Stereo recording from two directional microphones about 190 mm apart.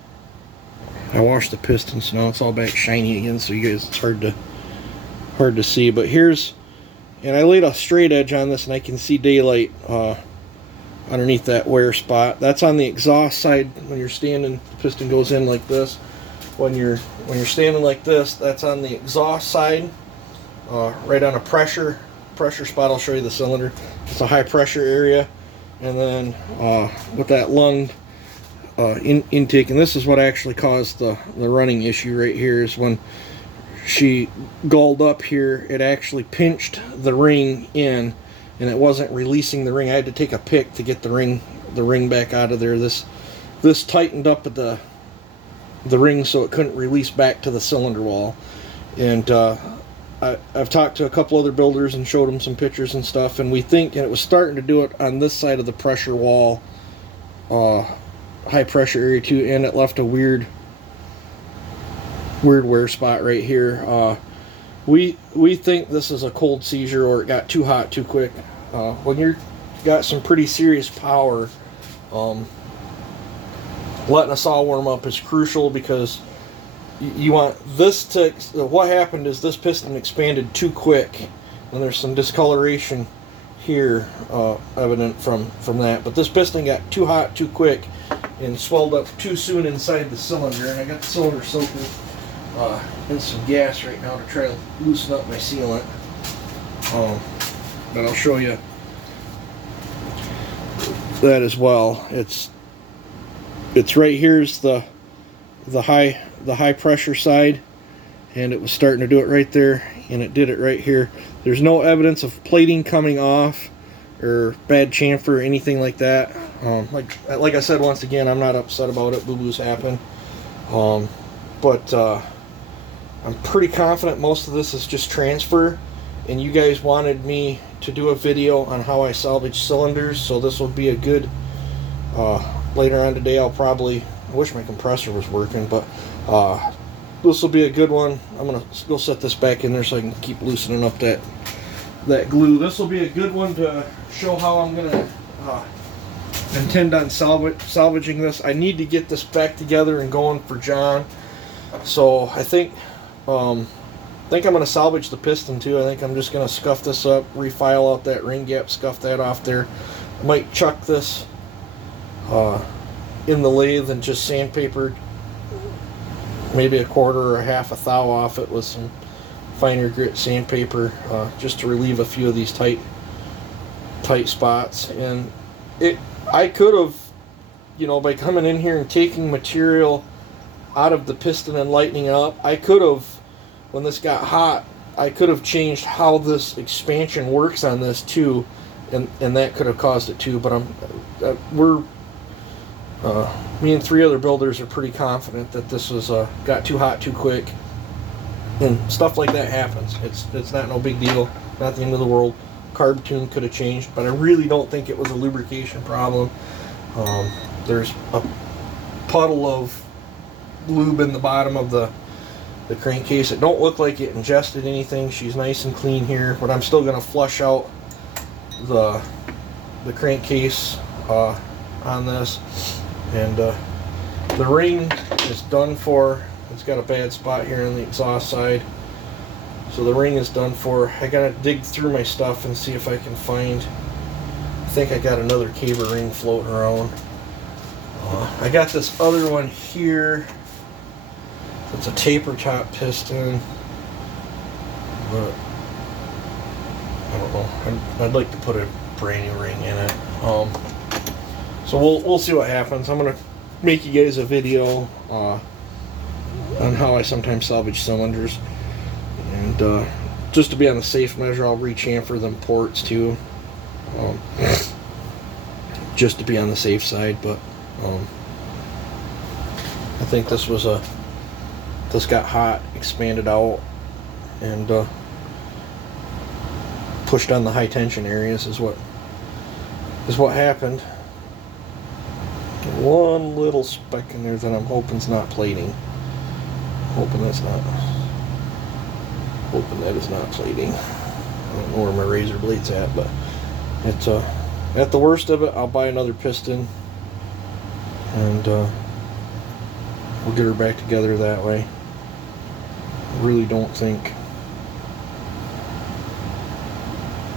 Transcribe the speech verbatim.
I washed the pistons. Now it's all back shiny again, so you guys, it's hard to hard to see. But here's, and I laid a straight edge on this, and I can see daylight uh, underneath that wear spot. That's on the exhaust side. When you're standing, the piston goes in like this. When you're when you're standing like this, that's on the exhaust side, uh, right on a pressure pressure spot. I'll show you the cylinder. It's a high pressure area, and then uh, with that lung uh, in, intake, and this is what actually caused the the running issue right here. Is when she galled up here, it actually pinched the ring in, and it wasn't releasing the ring. I had to take a pick to get the ring the ring back out of there. This this tightened up at the the ring so it couldn't release back to the cylinder wall. And uh, I, I've talked to a couple other builders and showed them some pictures and stuff, and we think, and it was starting to do it on this side of the pressure wall, uh, high pressure area too, and it left a weird weird wear spot right here. Uh, we we think this is a cold seizure, or it got too hot too quick. Uh, when you've got some pretty serious power, um, letting a saw warm up is crucial, because you, you want this to, what happened is this piston expanded too quick, and there's some discoloration here uh, evident from from that, but this piston got too hot too quick and swelled up too soon inside the cylinder, and I got the cylinder soaking uh, in some gas right now to try to loosen up my sealant. Um, but I'll show you that as well. It's It's right here's the the high the high pressure side, and it was starting to do it right there, and it did it right here. There's no evidence of plating coming off or bad chamfer or anything like that. Um, like like I said, once again, I'm not upset about it. Boo-boos happen, um, but uh, I'm pretty confident most of this is just transfer. And you guys wanted me to do a video on how I salvage cylinders, so this will be a good. Uh, Later on today, I'll probably, I wish my compressor was working, but uh, this will be a good one. I'm going to go set this back in there so I can keep loosening up that that glue. This will be a good one to show how I'm going to uh, intend on salvage, salvaging this. I need to get this back together and going for John. So I think um, I think I'm going to salvage the piston too. I think I'm just going to scuff this up, refile out that ring gap, scuff that off there. I might chuck this uh, in the lathe and just sandpaper maybe a quarter or a half a thou off it with some finer grit sandpaper, uh, just to relieve a few of these tight tight spots. And it I could have, you know, by coming in here and taking material out of the piston and lightening it up, I could have, when this got hot, I could have changed how this expansion works on this too, and and that could have caused it too. But I'm uh, we're uh, me and three other builders are pretty confident that this was uh, got too hot too quick, and stuff like that happens. It's it's not no big deal, not the end of the world. Carb tune could have changed, but I really don't think it was a lubrication problem. Um, there's a puddle of lube in the bottom of the the crankcase. It don't look like it ingested anything. She's nice and clean here, but I'm still going to flush out the the crankcase uh, on this. And uh, the ring is done for. It's got a bad spot here on the exhaust side, so the ring is done for. I gotta dig through my stuff and see if I can find. I think I got another caber ring floating around. Uh, I got this other one here. It's a taper top piston, but I don't know. I'd, I'd like to put a brand new ring in it. Um, so we'll we'll see what happens. I'm gonna make you guys a video uh, on how I sometimes salvage cylinders, and uh, just to be on the safe measure, I'll rechamfer them ports too, um, just to be on the safe side. But um, I think this was a this got hot, expanded out, and uh, pushed on the high tension areas is what is what happened. One little speck in there that I'm hoping is not plating. Hoping that's not. Hoping that is not plating. I don't know where my razor blade's at, but it's uh, at the worst of it, I'll buy another piston, and uh, we'll get her back together that way. I really don't think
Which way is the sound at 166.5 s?
30° left (ahead or behind).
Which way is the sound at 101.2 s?
45° left (ahead or behind).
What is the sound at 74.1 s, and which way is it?
Speech, 25° left (ahead or behind).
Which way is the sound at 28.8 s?
55° left (ahead or behind).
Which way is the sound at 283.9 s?
30° left (ahead or behind).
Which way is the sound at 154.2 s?
30° left (ahead or behind).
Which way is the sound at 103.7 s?
35° left (ahead or behind).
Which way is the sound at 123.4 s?
40° left (ahead or behind).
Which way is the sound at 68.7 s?
35° left (ahead or behind).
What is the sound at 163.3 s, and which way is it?
Speech, 35° left (ahead or behind).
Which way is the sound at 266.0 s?
60° left (ahead or behind).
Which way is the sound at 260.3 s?
65° left (ahead or behind).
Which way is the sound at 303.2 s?
35° left (ahead or behind).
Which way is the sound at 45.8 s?
50° left (ahead or behind).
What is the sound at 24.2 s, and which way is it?
Speech, 45° left (ahead or behind).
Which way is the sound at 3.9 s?
40° left (ahead or behind).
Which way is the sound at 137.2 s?
35° left (ahead or behind).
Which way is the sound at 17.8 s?
30° left (ahead or behind).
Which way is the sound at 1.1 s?
65° left (ahead or behind).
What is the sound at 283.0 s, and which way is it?
Speech, 30° left (ahead or behind).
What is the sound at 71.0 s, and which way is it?
Speech, 40° left (ahead or behind).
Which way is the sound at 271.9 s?
30° left (ahead or behind).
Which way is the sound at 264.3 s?
60° left (ahead or behind).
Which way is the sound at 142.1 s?
75° left (ahead or behind).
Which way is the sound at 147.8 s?
80° left.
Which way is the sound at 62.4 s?
50° left (ahead or behind).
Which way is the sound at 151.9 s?
20° left (ahead or behind).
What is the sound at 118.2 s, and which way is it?
Speech, 40° left (ahead or behind).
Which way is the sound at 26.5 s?
60° left (ahead or behind).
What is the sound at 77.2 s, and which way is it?
Speech, 30° left (ahead or behind).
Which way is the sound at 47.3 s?
50° left (ahead or behind).